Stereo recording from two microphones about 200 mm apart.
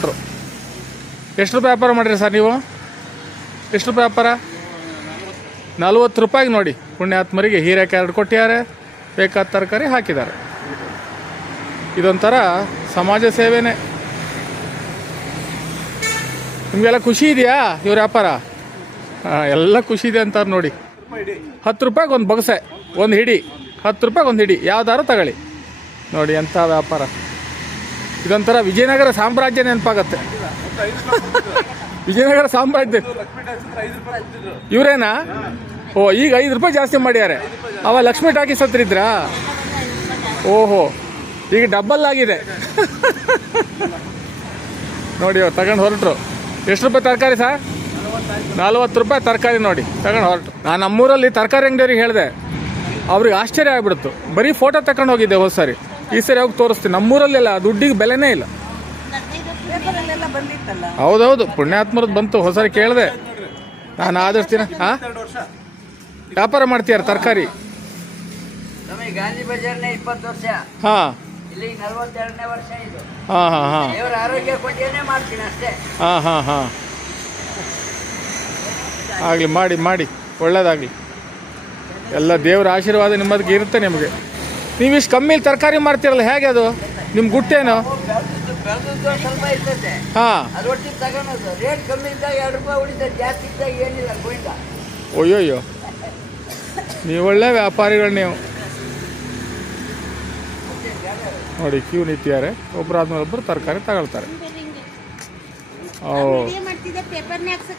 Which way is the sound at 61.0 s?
5° right (ahead or behind).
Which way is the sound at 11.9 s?
Centre (ahead or behind).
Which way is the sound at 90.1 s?
Centre (ahead or behind).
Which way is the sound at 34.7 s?
10° right (ahead or behind).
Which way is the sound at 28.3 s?
5° right (ahead or behind).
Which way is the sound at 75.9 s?
Centre (ahead or behind).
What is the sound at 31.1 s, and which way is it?
Speech, 15° right (ahead or behind).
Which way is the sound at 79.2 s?
5° right (ahead or behind).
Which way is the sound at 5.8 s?
5° right (ahead or behind).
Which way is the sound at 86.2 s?
Centre (ahead or behind).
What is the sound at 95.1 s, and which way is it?
Speech, centre (ahead or behind).